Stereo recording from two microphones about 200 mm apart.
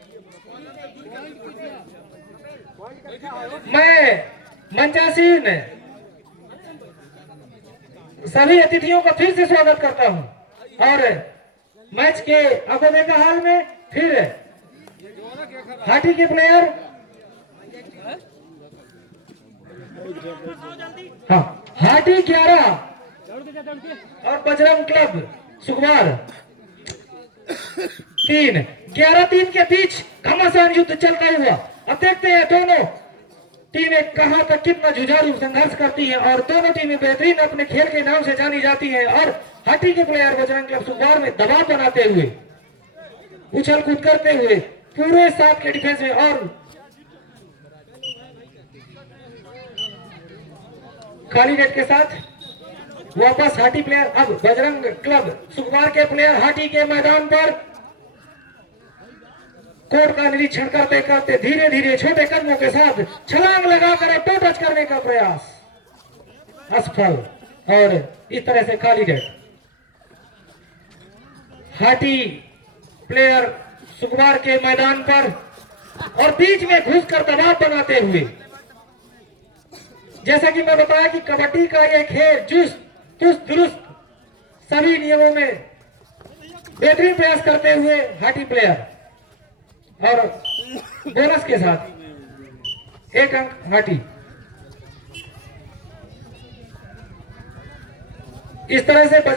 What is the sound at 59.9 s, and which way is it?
A man's voice, 60° left (ahead or behind).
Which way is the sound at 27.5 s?
60° right (ahead or behind).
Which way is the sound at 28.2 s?
55° left (ahead or behind).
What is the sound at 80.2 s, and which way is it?
A man's voice, 55° left (ahead or behind).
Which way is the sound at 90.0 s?
55° left (ahead or behind).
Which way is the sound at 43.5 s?
55° left (ahead or behind).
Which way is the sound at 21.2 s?
55° left (ahead or behind).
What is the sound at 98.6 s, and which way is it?
A man's voice, 60° left (ahead or behind).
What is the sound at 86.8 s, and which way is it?
A man's voice, 60° left (ahead or behind).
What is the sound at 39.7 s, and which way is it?
A man's voice, 60° left (ahead or behind).